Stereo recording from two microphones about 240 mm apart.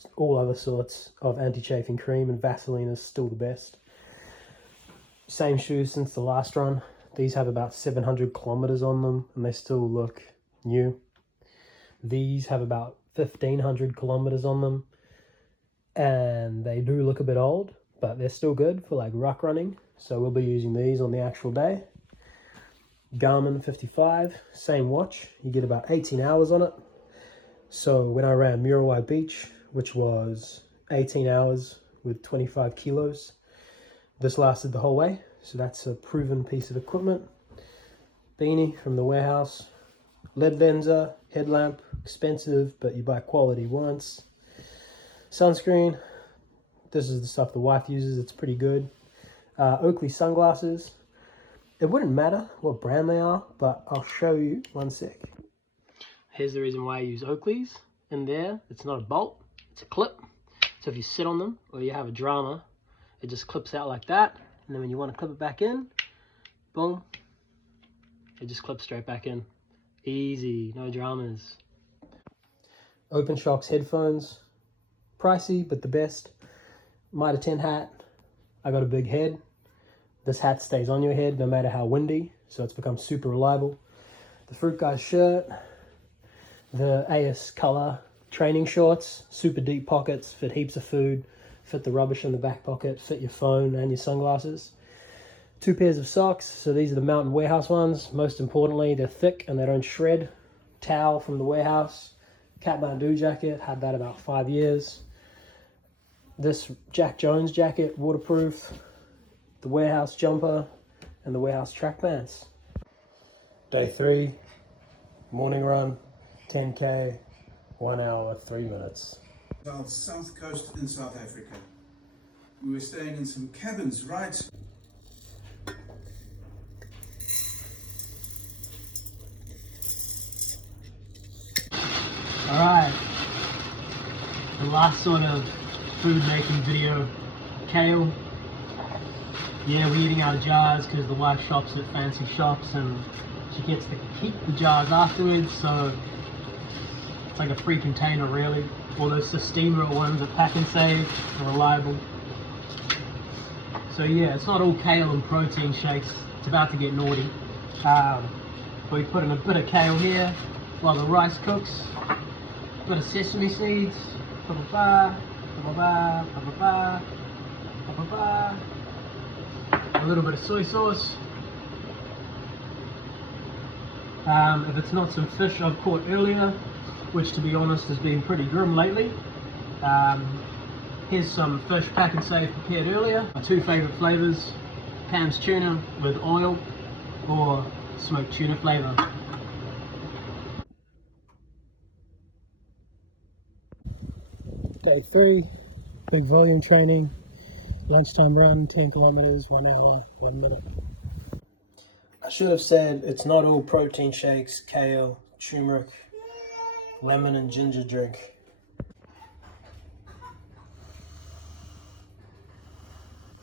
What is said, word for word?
all other sorts of anti-chafing cream, and Vaseline is still the best. Same shoes since the last run. These have about seven hundred kilometers on them and they still look new. These have about fifteen hundred kilometers on them and they do look a bit old, but they're still good for like ruck running. So we'll be using these on the actual day. Garmin fifty-five, same watch. You get about eighteen hours on it. So when I ran Muriwai Beach, which was eighteen hours with twenty-five kilos, this lasted the whole way. So that's a proven piece of equipment. Beanie from the warehouse. L E D lenser, headlamp, expensive, but you buy quality once. Sunscreen. This is the stuff the wife uses. It's pretty good. Uh, Oakley sunglasses. It wouldn't matter what brand they are, but I'll show you one sec. Here's the reason why I use Oakleys. In there, it's not a bolt, it's a clip. So if you sit on them or you have a drama, it just clips out like that. And then when you want to clip it back in, boom, it just clips straight back in. Easy, no dramas. OpenShocks headphones. Pricey, but the best. Mitre ten hat. I got a big head. This hat stays on your head no matter how windy, so it's become super reliable. The Fruit Guys shirt. The A S Color training shorts. Super deep pockets, fit heaps of food. Fit the rubbish in the back pocket, fit your phone and your sunglasses. Two pairs of socks. So these are the Mountain Warehouse ones. Most importantly, they're thick and they don't shred. Towel from the warehouse. Kathmandu jacket, had that about five years. This Jack Jones jacket, waterproof. The warehouse jumper and the warehouse track pants. Day three, morning run, ten K, one hour, three minutes. Well, south coast in South Africa. We were staying in some cabins, right? Alright, the last sort of food making video, kale. Yeah, we're eating out of jars because the wife shops at fancy shops and she gets to keep the jars afterwards, so it's like a free container really. All those Sistema ones at Pack and Save are reliable. So yeah, it's not all kale and protein shakes, it's about to get naughty. Um, but we put in a bit of kale here while the rice cooks. A bit of sesame seeds, ba ba ba, ba ba ba, ba ba ba ba. A little bit of soy sauce. Um, if it's not some fish I've caught earlier, which to be honest has been pretty grim lately. Um, here's some fish Pack and Save prepared earlier. My two favourite flavours, Pam's tuna with oil or smoked tuna flavour. Day three, big volume training, lunchtime run, ten kilometers, one hour, one minute. I should have said it's not all protein shakes, kale, turmeric, lemon and ginger drink.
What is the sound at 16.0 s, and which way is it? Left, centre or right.
Speech, centre.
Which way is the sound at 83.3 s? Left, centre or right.
Centre.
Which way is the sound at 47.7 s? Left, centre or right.
Centre.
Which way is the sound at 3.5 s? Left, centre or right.
Centre.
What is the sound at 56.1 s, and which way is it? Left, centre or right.
Speech, centre.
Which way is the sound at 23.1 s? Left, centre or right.
Left.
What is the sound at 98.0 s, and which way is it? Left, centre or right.
Speech, centre.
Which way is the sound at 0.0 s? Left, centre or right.
Left.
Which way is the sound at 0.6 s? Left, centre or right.
Left.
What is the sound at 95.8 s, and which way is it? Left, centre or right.
Speech, centre.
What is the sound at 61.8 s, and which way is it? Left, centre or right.
Speech, centre.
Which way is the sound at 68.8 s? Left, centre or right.
Centre.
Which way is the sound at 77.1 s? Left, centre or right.
Centre.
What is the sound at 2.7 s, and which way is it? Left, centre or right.
Speech, left.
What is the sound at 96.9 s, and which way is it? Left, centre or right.
Speech, centre.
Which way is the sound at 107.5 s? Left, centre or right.
Centre.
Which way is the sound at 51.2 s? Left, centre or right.
Left.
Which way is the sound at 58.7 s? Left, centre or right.
Centre.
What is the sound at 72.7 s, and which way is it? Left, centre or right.
Speech, centre.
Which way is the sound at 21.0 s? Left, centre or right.
Centre.